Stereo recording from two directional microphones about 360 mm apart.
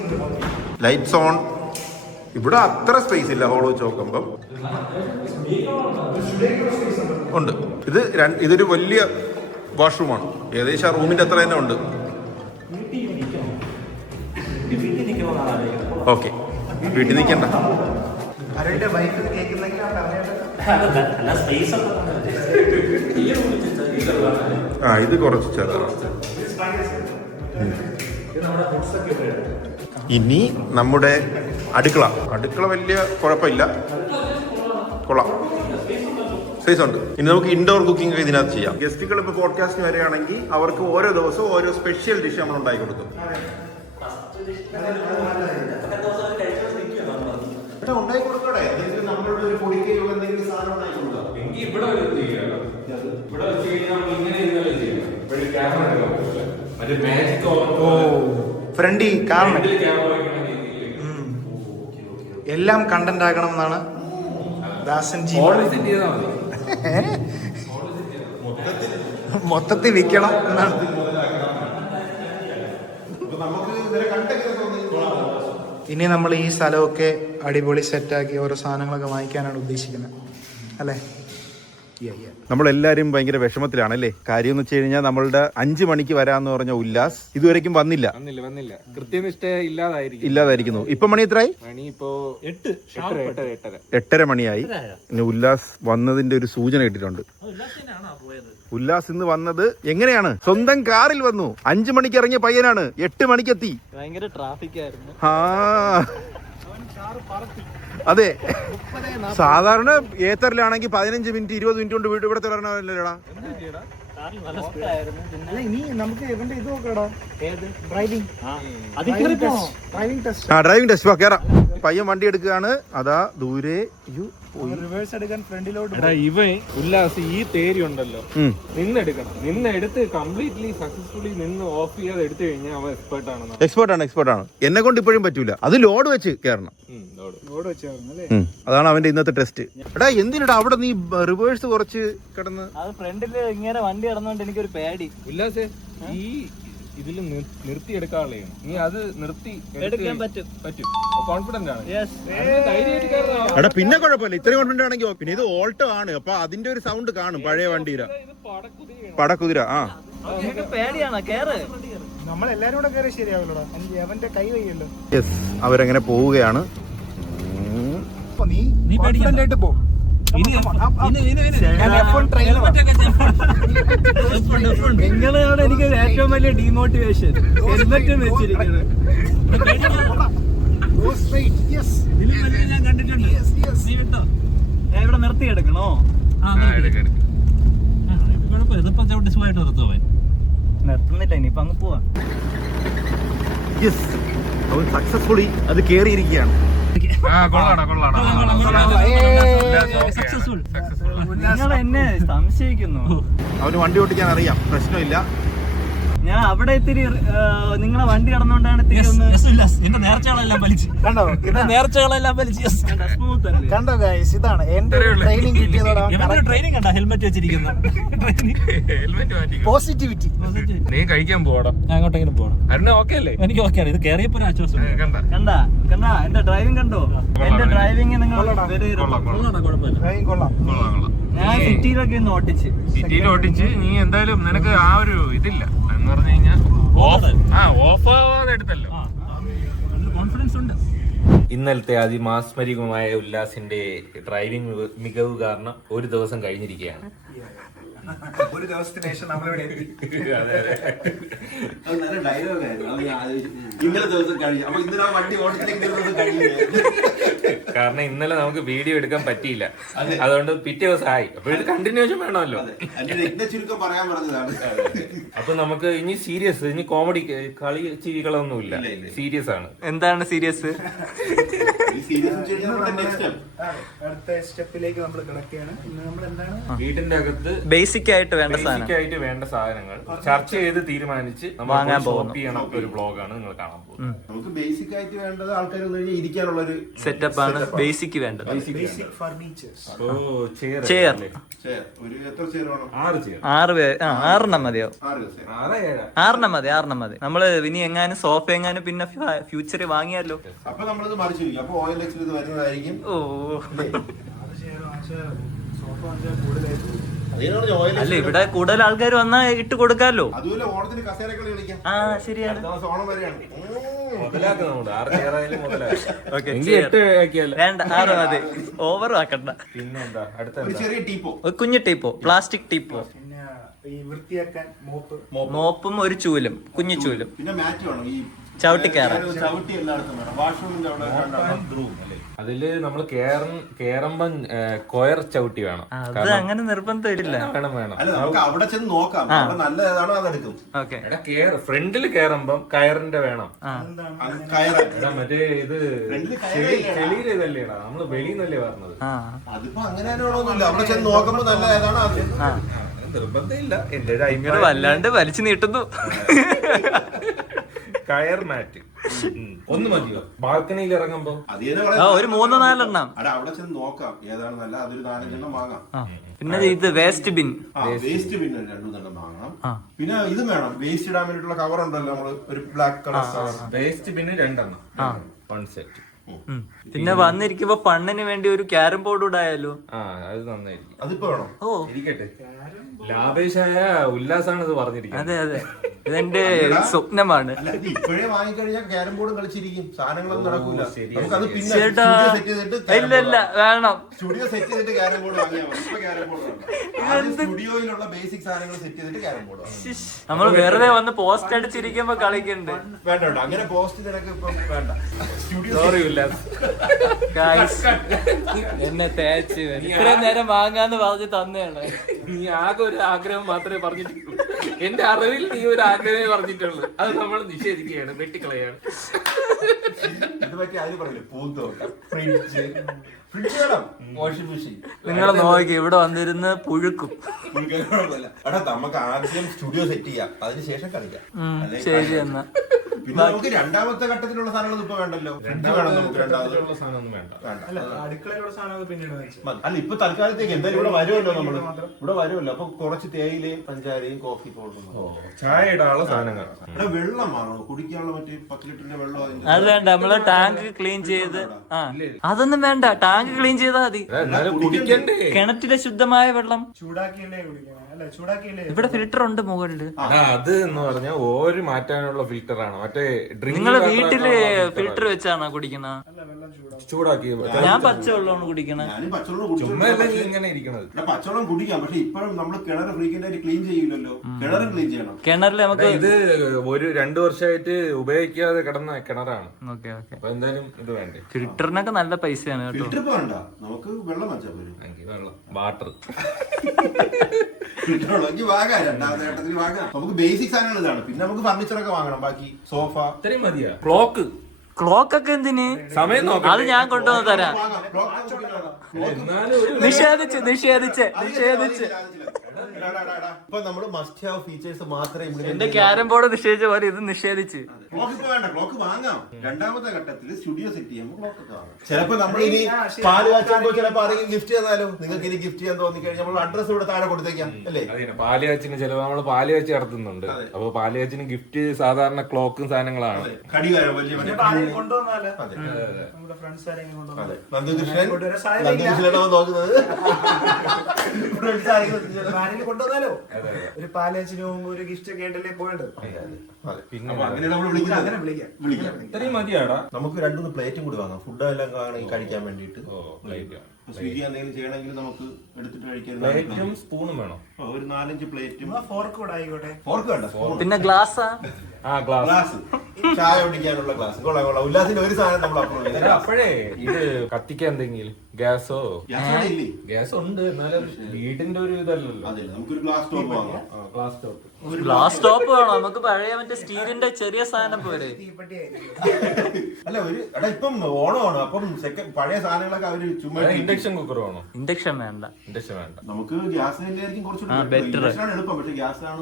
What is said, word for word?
Lights on. ഇവിടെ അത്ര space ഇല്ല ഹോൾ വെച്ച് നോക്കുമ്പം ഉണ്ട്. ഇത് ഇതൊരു വലിയ വാഷ്റൂമാണ്. ഏകദേശം ആ റൂമിന്റെ അത്ര തന്നെ ഉണ്ട്. ഓക്കെ, വീട്ടിൽ നിൽക്കണ്ട. ആ ഇത് കുറച്ച് ചെറുതാണ്. ഇനി നമ്മുടെ അടുക്കള. അടുക്കള വലിയ കുഴപ്പമില്ല, കൊള്ളാം, സ്പേസ് ഉണ്ട്. ഇനി നമുക്ക് ഇൻഡോർ കുക്കിംഗ് ഒക്കെ ഇതിനകത്ത് ചെയ്യാം. ഗസ്റ്റുകൾ ഇപ്പോൾ പോഡ്കാസ്റ്റിന് വരികയാണെങ്കിൽ അവർക്ക് ഓരോ ദിവസവും ഓരോ സ്പെഷ്യൽ ഡിഷ് നമ്മൾ ഉണ്ടാക്കി കൊടുക്കും. ഉണ്ടാക്കി കൊടുക്കട്ടെ, നമ്മളുടെ ഒരു പൊടിക്കൈയുള്ള എന്തെങ്കിലും സാധനം ഉണ്ടാക്കി കൊടുക്കാം. എങ്കിൽ ഇവിടെ ഇവിടെ വെച്ച് കഴിഞ്ഞാൽ നമ്മൾ ഇങ്ങനെ ഇന്നലെ ചെയ്യണം. ഇവിടെ ക്യാമറ മറ്റേ മാജിക് ഓ ഫ്രണ്ടി ക്യാമറ എല്ലാം കണ്ടന്റ് ആകണം എന്നാണ് ദാസൻ ജി. മൊത്തത്തിൽ വിൽക്കണം എന്നാണ്. ഇനി നമ്മൾ ഈ സ്ഥലമൊക്കെ അടിപൊളി സെറ്റാക്കി ഓരോ സാധനങ്ങളൊക്കെ വാങ്ങിക്കാനാണ് ഉദ്ദേശിക്കുന്നത്, അല്ലേ? നമ്മളെല്ലാരും ഭയങ്കര വിഷമത്തിലാണ് അല്ലേ? കാര്യം എന്ന് വെച്ച് കഴിഞ്ഞാൽ നമ്മളുടെ അഞ്ചു മണിക്ക് വരാന്ന് പറഞ്ഞ ഉല്ലാസ് ഇതുവരെയും വന്നില്ല. വന്നില്ല കൃത്യനിഷ്ഠ ഇല്ലാതായിരിക്കുന്നു. ഇപ്പൊ മണി എത്രയായി? മണി ഇപ്പോ എട്ടര മണിയായി. പിന്നെ ഉല്ലാസ് വന്നതിന്റെ ഒരു സൂചന കിട്ടിയിട്ടുണ്ട്. ഉല്ലാസ് ഇന്ന് വന്നത് എങ്ങനെയാണ്? സ്വന്തം കാറിൽ വന്നു. അഞ്ചു മണിക്ക് ഇറങ്ങിയ പയ്യനാണ്, എട്ട് മണിക്കെത്തി. ഭയങ്കര ട്രാഫിക് ആയിരുന്നു. ആ അതെ, സാധാരണ ഏത്തറിലാണെങ്കിൽ പതിനഞ്ച് മിനിറ്റ് ഇരുപത് മിനിറ്റ് കൊണ്ട് വീട് ഇവിടെ തരണല്ലേടാ. ഡ്രൈവിംഗ് ടെസ്റ്റ് കേറാം. പയ്യൻ വണ്ടി എടുക്കുകയാണ്. അതാ ദൂരെ ഇവൻ ഉല്ലാസ് ഈ തേരി ഉണ്ടല്ലോ നിന്നെടുക്കണം. നിന്ന് എടുത്ത് കംപ്ലീറ്റ്ലി സക്സസ്ഫുള്ളി നിന്ന് ഓഫ് ചെയ്യാതെ എടുത്തു കഴിഞ്ഞാൽ അവൻ എക്സ്പേർട്ട് ആണ്. എക്സ്പേർട്ട് ആണ് എക്സ്പേർട്ട് ആണ് എന്നെ കൊണ്ട് ഇപ്പോഴും പറ്റൂല. അത് ലോഡ് വെച്ച് കയറണം. അതാണ് അവന്റെ ഇന്നത്തെ ടെസ്റ്റ്. എടാ എന്തിനാ അവിടെ നീ റിവേഴ്സ് കുറച്ച് കിടന്ന്? അത് ഫ്രണ്ടില് ഇങ്ങനെ വണ്ടി കിടന്നോണ്ട് എനിക്കൊരു പേടി. ഉല്ലാസേ ഈ ഇതിൽ നിർത്തി എടുക്കാനുള്ള നീ അത് നിർത്തി എടുക്കാൻ പറ്റും പറ്റും കോൺഫിഡന്റ് ആണ്. എടാ പിന്നെ കുഴപ്പമില്ല, ഇത്രയും കോൺഫിഡന്റ് ആണെങ്കിൽ. പിന്നെ ഇത് ഓൾട്ടോ ആണ്, അപ്പൊ അതിന്റെ ഒരു സൗണ്ട് കാണും പഴയ വണ്ടിയുടെ. പടക്കുതിര. ആ അവരങ്ങനെ പോവുകയാണ്. നിങ്ങളാണ് എനിക്ക് ഏറ്റവും വലിയ ഡീമോട്ടിവേഷൻ. ഹെൽമെറ്റും വെച്ചിരിക്കുന്നത് ഞാൻ കണ്ടിട്ടുണ്ട്. ഇവിടെ നിർത്തി എടുക്കണോ? നിർത്തുന്നില്ല, ഇനിയിപ്പോ അങ്ങ് പോവാ. അവൻ സക്സസ്ഫുള്ളി അത് കേറിയിരിക്കുകയാണ്. നിങ്ങൾ എന്നെ സംശയിക്കുന്നു. അവന് വണ്ടി ഓടിക്കാൻ അറിയാം, പ്രശ്നമില്ല. ഞാൻ അവിടെ ഇത്തിരി നിങ്ങളെ വണ്ടി കടന്നുകൊണ്ടാണ് എന്റെ നേർച്ചകളെല്ലാം വലിച്ചു കണ്ടോ. ഇത് നേർച്ചകളെല്ലാം വലിച്ചു കണ്ടോ ഗൈസ്. ഇതാണ് എന്റെ ട്രെയിനിങ് കിട്ടിയതോടെ ട്രെയിനിങ് കണ്ടോ. ഹെൽമെറ്റ് വെച്ചിരിക്കുന്നു. പോസിറ്റിവിറ്റി. നീ കഴിക്കാൻ പോവാടാ. ഞാൻ അങ്ങോട്ടെങ്കിലും പോകണം. അരുണ ഓക്കെ അല്ലേ? എനിക്ക് ഓക്കെ ആണ്. ഇത് കയറിയപ്പോ ഒരു ആശ്വാസം. കണ്ടാ കണ്ടാ കണ്ടാ എന്റെ ഡ്രൈവിംഗ് കണ്ടോ. എന്റെ ഡ്രൈവിംഗ് നിങ്ങൾ ഞാൻ സിറ്റിയിലൊക്കെ ഒന്ന് ഓട്ടിച്ച് സിറ്റിയിൽ ഓട്ടിച്ച് നീ എന്തായാലും നിനക്ക് ആ ഒരു ഇതില്ല എന്ന് പറഞ്ഞു കഴിഞ്ഞാൽ ആ ഓഫ് ആവാതെ എടുത്തല്ലോ. കോൺഫിഡൻസ് ഉണ്ട്. ഇന്നലത്തെ അതിമാസ്മരികമായ ഉല്ലാസിന്റെ ഡ്രൈവിംഗ് മികവ് കാരണം ഒരു ദിവസം കഴിഞ്ഞിരിക്കുകയാണ്. ഒരു ദിവസത്തിന് ശേഷം നമ്മളിവിടെ കാരണം ഇന്നലെ നമുക്ക് വീഡിയോ എടുക്കാൻ പറ്റിയില്ല. അതുകൊണ്ട് പിറ്റേ ദിവസം ആയി. അപ്പൊ ഇത് കണ്ടിന്യൂഷൻ വേണമല്ലോ. ചുരുക്കം പറയാൻ പറഞ്ഞതാണ്. അപ്പൊ നമുക്ക് ഇനി സീരിയസ്, ഇനി കോമഡി കളി ചിരികളൊന്നുമില്ല. സീരിയസ് ആണ്. എന്താണ് സീരിയസ്? അടുത്ത സ്റ്റെപ്പിലേക്ക് നമ്മൾ കിടക്കുകയാണ്. വീടിന്റെ അകത്ത് ബേസിക് ആയിട്ട് വേണ്ട ആയിട്ട് വേണ്ട സാധനങ്ങൾ ചർച്ച ചെയ്ത് തീരുമാനിച്ച് വാങ്ങാൻ പോകുന്ന ഒരു ബ്ലോഗാണ് നിങ്ങൾ കാണാൻ പോകുന്നത്. നമുക്ക് ബേസിക് ആയിട്ട് വേണ്ടത് ആൾക്കാർ ഇരിക്കാനുള്ള ഒരു സെറ്റപ്പ് ആണ്. ബേസിക് വേണ്ടത് ബേസിക് ഫർണിച്ചേഴ്സ്. ചെയർ ഒരു എത്ര ചെയർ വേണം? ആറ് ചെയർ. ആറ് പേര് ആറെണ്ണം മതിയോ? ആറെണ്ണം മതി. ആറെണ്ണം മതി. നമ്മള് ഇനി എങ്ങാനും സോഫ എങ്ങാനും പിന്നെ ഫ്യൂച്ചറിൽ വാങ്ങിയാലോ. അപ്പൊ നമ്മളിത് മറിച്ചിരിക്കും. അപ്പൊ ഓയിൽ എക്സിൽ ഇത് വരുന്നതായിരിക്കും. ഓ അല്ല, ഇവിടെ കൂടുതൽ ആൾക്കാർ വന്നാ ഇട്ട് കൊടുക്കാമല്ലോ. ആ ശരിയാണ്. വേണ്ട, ആറോ അതെ, ഓവറും ആക്കണ്ട. പിന്നെന്താ അടുത്ത കുഞ്ഞു ടീപ്പോ, പ്ലാസ്റ്റിക് ടീപ്പോ, മോപ്പും ഒരു ചൂലും, കുഞ്ഞു ചൂലും, ചവിട്ടി കയറാൻ. അതില് നമ്മള് കേറുമ്പം കൊയർ ചവിട്ടി വേണം. അത് അങ്ങനെ നിർബന്ധമില്ല, വേണം വേണം അവിടെ ചെന്ന് നോക്കാം നല്ലതാണോ അതെടുക്കും. ഫ്രണ്ടില് കേറുമ്പം കയറിന്റെ വേണം. മറ്റേ ഇത് ചെളിയിലെ ഇതല്ലേ നമ്മള് വെളിന്നല്ലേ പറഞ്ഞത്. അതിപ്പോ അങ്ങനെ അവിടെ ചെന്ന് നോക്കുമ്പോ നല്ല ഏതാണോ അത്. നിർബന്ധമില്ല, എന്റെ ഒരു വല്ലാണ്ട് വലിച്ചു നീട്ടുന്നു. കയർ മാറ്റ് ഒന്ന് മതിയോ ബാൽക്കണിയിൽ ഇറങ്ങുമ്പോ? ഒരു മൂന്ന് നാലെണ്ണം അവിടെ ചെന്ന് നോക്കാം ഏതാണ് നല്ല, അതൊരു നാലഞ്ചെണ്ണം വാങ്ങാം. പിന്നെ ഇത് വേസ്റ്റ് ബിൻ, വേസ്റ്റ് ബിൻ രണ്ടുമൂന്നെണ്ണം വാങ്ങണം. പിന്നെ ഇത് വേണം, വേസ്റ്റ് ഇടാൻ വേണ്ടിയിട്ടുള്ള കവർ ഉണ്ടല്ലോ നമ്മള്, ഒരു black colour cover. Waste bin രണ്ടെണ്ണം, വൺ സെറ്റ്. പിന്നെ വന്നിരിക്കുമ്പോ ഫണ്ണിന് വേണ്ടി ഒരു ക്യാരം ബോർഡ് കൂടെ ആയാലോ? ആ അത് നന്നായിരിക്കും. അതിപ്പോ വേണം. ഓ ഇരിക്കട്ടെ, ലാഭേഷായ ഉല്ലാസാണ് ഇത് പറഞ്ഞിരിക്കുന്നത്. അതെ അതെ, ഇതെന്റെ സ്വപ്നമാണ്. ഇപ്പോഴേ വാങ്ങിക്കഴിഞ്ഞാൽ ക്യാരം ബോർഡ് കളിച്ചിരിക്കും, സാധനങ്ങളൊന്നും നടക്കൂല. ഇല്ല ഇല്ല വേണം, സ്റ്റുഡിയോ സെറ്റ് ചെയ്തിട്ട് ക്യാരം ബോർഡ് വാങ്ങിയാൽ മതി. സ്റ്റുഡിയോയിലുള്ള ബേസിക് സാധനങ്ങൾ സെറ്റ് ചെയ്തിട്ട് ക്യാരം ബോർഡ്. നമ്മൾ വെറുതെ വന്ന് പോസ്റ്റ് അടിച്ചിരിക്കുമ്പോ കളിക്കണ്ട്. വേണ്ട വേണ്ട, അങ്ങനെ പോസ്റ്റ് നിനക്ക് ഇപ്പം വേണ്ട. സ്റ്റുഡിയോ എന്നെ തേച്ച് ഇത്രയും നേരം വാങ്ങാന്ന് പറഞ്ഞ് തന്നെയാണ്. നീ ആകെ ഒരു ആഗ്രഹം മാത്രമേ പറഞ്ഞിട്ടുള്ളൂ, എന്റെ അറിവിൽ നീ ഒരു ആഗ്രഹമേ പറഞ്ഞിട്ടുള്ളൂ. അത് നമ്മൾ നിഷേധിക്കുകയാണ്, വെട്ടിക്കളയാണ്. നിങ്ങൾ നോക്കി ഇവിടെ വന്നിരുന്ന് പുഴുക്കും. നമുക്ക് ആദ്യം സ്റ്റുഡിയോ സെറ്റ് ചെയ്യാം, അതിനുശേഷം കളിക്കാം. ശരി എന്നാ. പിന്നെ നമുക്ക് രണ്ടാമത്തെ ഘട്ടത്തിലുള്ള സാധനങ്ങൾ ഇപ്പൊ വേണ്ടല്ലോ. രണ്ടാമത്തെ സാധനം വേണ്ട, അടുക്കളയിലുള്ള സാധനം പിന്നീട് അല്ല, ഇപ്പൊ തൽക്കാലത്തേക്ക് എന്തായാലും ഇവിടെ വരുമല്ലോ, നമ്മള് ഇവിടെ വരുമല്ലോ. അപ്പൊ കുറച്ച് തേയിലയും പഞ്ചാരയും കോഫി പൗഡറും ചായ ഇടാനുള്ള സാധനങ്ങൾ. ഇവിടെ വെള്ളം വാങ്ങണോ കുടിക്കാനുള്ള? മറ്റേ പത്ത് ലിറ്ററിന്റെ വെള്ളം അത് വേണ്ട, നമ്മള് ടാങ്ക് ക്ലീൻ ചെയ്ത്. ആ അതൊന്നും വേണ്ട, ടാങ്ക് ക്ലീൻ ചെയ്താൽ മതി. കിണറ്റിലെ ശുദ്ധമായ വെള്ളം ചൂടാക്കിയല്ലേ കുടിക്കണം. ഇവിടെ ഫിൽറ്റർ ഉണ്ട് മുകളില്. അത് എന്ന് പറഞ്ഞാൽ ഓര് മാറ്റാനുള്ള ഫിൽറ്റർ ആണ്. മറ്റേ നിങ്ങള് വീട്ടില് ഫിൽറ്റർ വെച്ചാണോ കുടിക്കണ? ചൂടാക്കി ഞാൻ പച്ചവെള്ളമാണ് കുടിക്കണത്. ഇങ്ങനെ ഇരിക്കണത് പച്ചവെള്ളം കുടിക്കാം, പക്ഷെ ഇപ്പോഴും നമ്മള് കിണർ ഫ്രീക്വന്റ് ക്ലീൻ ചെയ്യില്ലല്ലോ. കിണർ ക്ലീൻ ചെയ്യണം. കിണറിൽ നമുക്ക് ഇത് ഒരു രണ്ടു വർഷമായിട്ട് ഉപയോഗിക്കാതെ കിടന്ന കിണറാണ്. ഓക്കെ ഓക്കെ, അപ്പൊ എന്തായാലും ഇത് വേണ്ടേ? ഫിൽറ്ററിനൊക്കെ നല്ല പൈസയാണ്. ഫിൽറ്റർ വേണ്ട, നമുക്ക് വെള്ളം വെച്ചാൽ പോലും. വെള്ളം വാട്ടർ നമുക്ക് ബേസിക് സാധനങ്ങൾ ഇതാണ്. പിന്നെ നമുക്ക് ഫർണിച്ചറൊക്കെ വാങ്ങണം, ബാക്കി സോഫ ഇത്രയും മതിയാ. ക്ലോക്ക് ക്ലോക്ക് ഒക്കെ എന്തിന്? സമയം നോക്കാം, അത് ഞാൻ കൊണ്ടുവന്ന് തരാം. നിഷേധിച്ച് നിഷേധിച്ച് നിഷേധിച്ച് ഇപ്പൊ നമ്മള് മസ്റ്റ് ഹാവ് ഫീച്ചേഴ്സ് മാത്രമേ. എന്റെ ക്യാരം ബോർഡ് നിഷേധിച്ച പോലെ ഇത് നിഷേധിച്ച്. ക്ലോക്ക് ഇപ്പൊ വേണ്ട, ക്ലോക്ക് വാങ്ങാം. രണ്ടാമത്തെ ഘട്ടത്തിൽ സ്റ്റുഡിയോ സെറ്റ് ചെയ്യുമ്പോൾ ക്ലോക്ക് വാങ്ങാം. ചിലപ്പോ നമ്മൾ ഇനി പാല് കാച്ചുമ്പോ ചിലപ്പോ ആരെങ്കിലും ഗിഫ്റ്റ് ചെയ്താലോ? നിങ്ങൾക്ക് ഇനി ഗിഫ്റ്റ് ചെയ്യാൻ തോന്നി കഴിഞ്ഞാൽ നമ്മൾ അഡ്രസ് ഇവിടെ താഴെ കൊടുത്തേക്കാം അല്ലേ? പാല് കാച്ചിന് ചിലപ്പോ നമ്മള് പാല് കാച്ചി നടത്തുന്നുണ്ട്. അപ്പൊ പാല് കാച്ചിന് ഗിഫ്റ്റ് സാധാരണ ക്ലോക്കും സാധനങ്ങളാണ്. കടികാരം വലിയ കൊണ്ടുവന്നാലോ ഒരു പാലച്ചിന് ഒരു ഗിഫ്റ്റ് ഒക്കെ ഉണ്ടല്ലേ പോയത്. പിന്നെ ഇത്രയും മതിയാടാ. നമുക്ക് രണ്ടുമൂന്ന് പ്ലേറ്റും കൂടി വാങ്ങാം, ഫുഡ് എല്ലാം കഴിക്കാൻ വേണ്ടിട്ട്. സ്വിഗ്ഗി എന്തെങ്കിലും ചെയ്യണമെങ്കിൽ നമുക്ക് എടുത്തിട്ട് കഴിക്കാൻ പ്ലേറ്റും സ്പൂണും വേണം. ഒരു നാലഞ്ച് പ്ലേറ്റും ഫോർക്ക് കൂടെ ആയിക്കോട്ടെ. ഫോർക്ക് വേണ്ട, പിന്നെ ഗ്ലാസ്. ആ ഗ്ലാസ്, ചായ കുടിക്കാനുള്ള ഗ്ലാസ്. കൊള്ളാം കൊള്ളാം. ഉല്ലാസിന്റെ ഒരു സാധനം നമ്മൾ അപ്പോഴേ ഇത് കത്തിക്കാൻ എന്തെങ്കിലും ഗ്യാസോ? ഗ്യാസ് ഉണ്ട്, എന്നാലും വീടിന്റെ ഒരു ഇതല്ലല്ലോ. നമുക്കൊരു ഗ്ലാസ് ടോപ്പ് വാങ്ങാം. ഗ്ലാസ് ടോപ്പ് ഗ്ലാസ് ടോപ്പ് വേണോ? നമുക്ക് പഴയ മറ്റേ സ്റ്റീലിന്റെ ചെറിയ സാധനം പോലെ. അല്ല ഒരു എടാ ഇപ്പം ഓണമാണ്, അപ്പം പഴയ സാധനങ്ങളൊക്കെ അവര് ചുമ്മാ. ഇൻഡക്ഷൻ കുക്കർ വേണോ? ഇൻഡക്ഷൻ വേണ്ട, ഇൻഡക്ഷൻ വേണ്ട. നമുക്ക് ഗ്യാസ് തന്നെയായിരിക്കും കുറച്ചുകൂടി ബെറ്റർ. എളുപ്പം, പക്ഷെ ഗ്യാസ് ആണ്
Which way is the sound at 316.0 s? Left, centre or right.
Centre.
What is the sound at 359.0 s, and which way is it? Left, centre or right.
Speech, centre.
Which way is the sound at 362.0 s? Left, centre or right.
Centre.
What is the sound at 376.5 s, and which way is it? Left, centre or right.
A man's voice, centre.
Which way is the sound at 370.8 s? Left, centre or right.
Centre.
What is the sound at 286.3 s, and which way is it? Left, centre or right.
A man's voice, centre.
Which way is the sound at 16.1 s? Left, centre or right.
Centre.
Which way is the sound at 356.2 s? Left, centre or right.
Centre.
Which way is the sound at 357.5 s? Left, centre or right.
Centre.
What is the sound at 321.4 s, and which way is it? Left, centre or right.
Speech, centre.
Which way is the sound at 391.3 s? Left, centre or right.
Centre.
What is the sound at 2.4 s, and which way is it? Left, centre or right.
A man's voice, centre.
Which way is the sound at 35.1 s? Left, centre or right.
Centre.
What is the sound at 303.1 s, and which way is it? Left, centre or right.
A man's voice, centre.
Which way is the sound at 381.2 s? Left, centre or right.
Centre.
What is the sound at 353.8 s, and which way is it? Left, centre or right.
Speech, centre.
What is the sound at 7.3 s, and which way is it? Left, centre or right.
A man's voice, centre.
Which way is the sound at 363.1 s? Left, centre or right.
Left.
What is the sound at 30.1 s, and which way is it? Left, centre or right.
A man's voice, centre.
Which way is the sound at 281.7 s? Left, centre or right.
Centre.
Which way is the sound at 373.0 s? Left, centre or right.
Centre.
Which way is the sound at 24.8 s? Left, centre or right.
Centre.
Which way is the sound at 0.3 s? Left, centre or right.
Centre.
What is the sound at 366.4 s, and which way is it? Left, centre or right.
Speech, centre.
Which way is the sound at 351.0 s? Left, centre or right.
Centre.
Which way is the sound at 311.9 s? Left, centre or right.
Centre.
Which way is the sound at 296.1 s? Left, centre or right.
Centre.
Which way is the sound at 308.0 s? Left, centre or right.
Centre.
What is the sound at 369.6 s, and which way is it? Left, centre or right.
A man's voice, centre.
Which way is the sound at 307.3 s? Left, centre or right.
Centre.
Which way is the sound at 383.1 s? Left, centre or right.
Right.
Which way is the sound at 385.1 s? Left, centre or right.
Centre.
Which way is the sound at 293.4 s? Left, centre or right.
Centre.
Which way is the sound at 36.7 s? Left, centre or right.
Centre.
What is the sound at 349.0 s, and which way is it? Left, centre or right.
A man's voice, centre.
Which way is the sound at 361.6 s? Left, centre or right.
Left.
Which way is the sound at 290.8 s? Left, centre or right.
Centre.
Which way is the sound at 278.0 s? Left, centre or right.
Centre.